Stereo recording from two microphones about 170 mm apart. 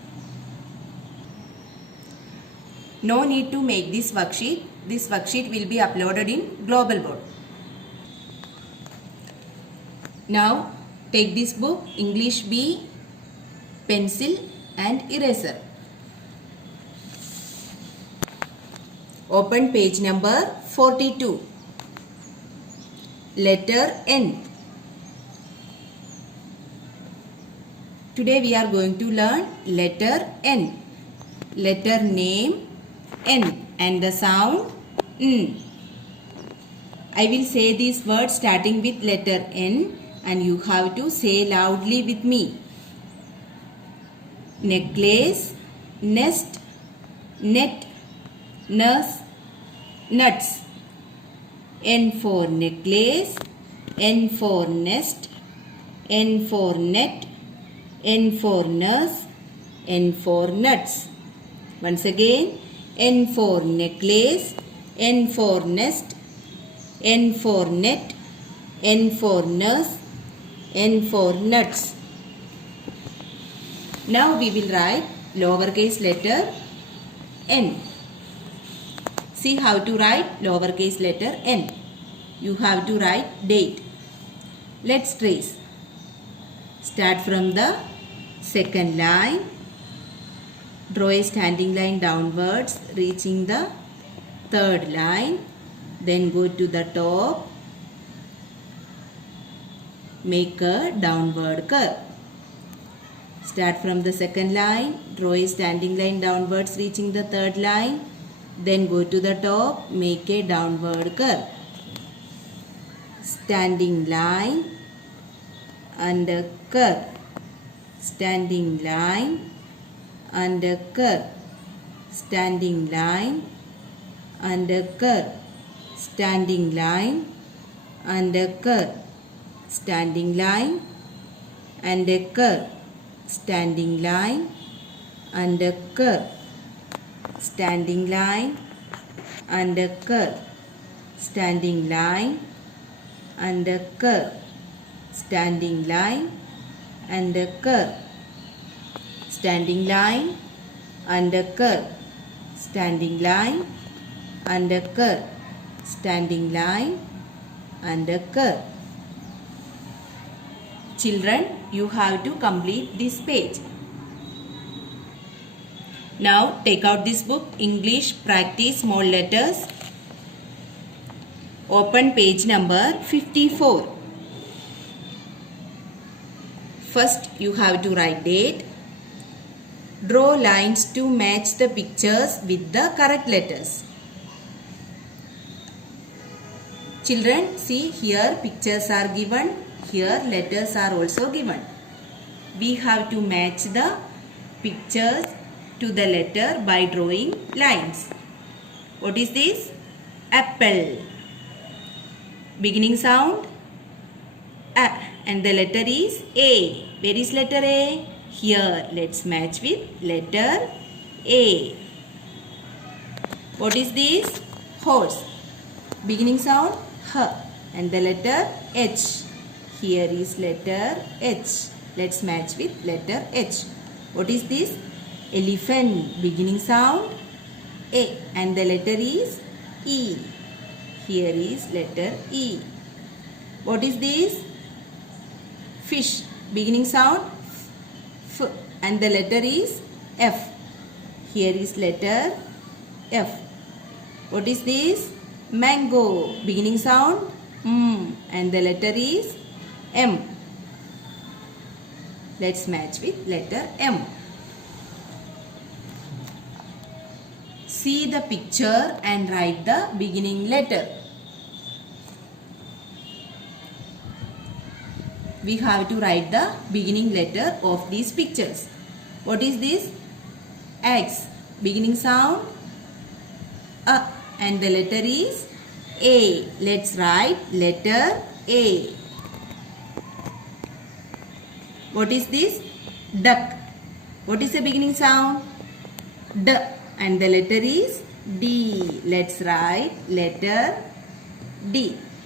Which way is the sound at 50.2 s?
45° right (ahead or behind).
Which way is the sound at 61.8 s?
40° right (ahead or behind).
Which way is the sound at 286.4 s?
90° right.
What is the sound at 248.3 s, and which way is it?
A woman's voice, 90° right.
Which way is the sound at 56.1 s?
35° right (ahead or behind).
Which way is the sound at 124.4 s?
65° right (ahead or behind).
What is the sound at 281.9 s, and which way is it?
A woman's voice, 85° right.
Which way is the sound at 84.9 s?
90° right.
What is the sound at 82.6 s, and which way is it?
A woman's voice, 90° right.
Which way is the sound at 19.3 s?
70° right (ahead or behind).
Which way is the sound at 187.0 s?
75° right (ahead or behind).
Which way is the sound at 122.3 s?
70° right (ahead or behind).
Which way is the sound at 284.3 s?
90° right.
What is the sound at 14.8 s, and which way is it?
A woman's voice, 70° right (ahead or behind).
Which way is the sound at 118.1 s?
65° right (ahead or behind).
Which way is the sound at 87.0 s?
90° right.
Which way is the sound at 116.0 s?
60° right (ahead or behind).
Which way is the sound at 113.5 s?
60° right (ahead or behind).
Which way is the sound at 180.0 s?
85° right.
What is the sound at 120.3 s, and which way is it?
A woman's voice, 65° right (ahead or behind).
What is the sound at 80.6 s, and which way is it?
A woman's voice, 90° right.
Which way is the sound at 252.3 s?
85° right.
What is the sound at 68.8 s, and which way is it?
A woman's voice, 25° right (ahead or behind).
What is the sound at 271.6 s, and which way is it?
A woman's voice, 90° right.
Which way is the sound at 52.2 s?
50° right (ahead or behind).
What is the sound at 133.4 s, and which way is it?
A woman's voice, 70° right (ahead or behind).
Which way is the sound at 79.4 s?
85° right.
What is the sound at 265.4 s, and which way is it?
A woman's voice, 80° right.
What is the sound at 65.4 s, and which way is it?
A woman's voice, 30° right (ahead or behind).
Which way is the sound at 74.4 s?
60° right (ahead or behind).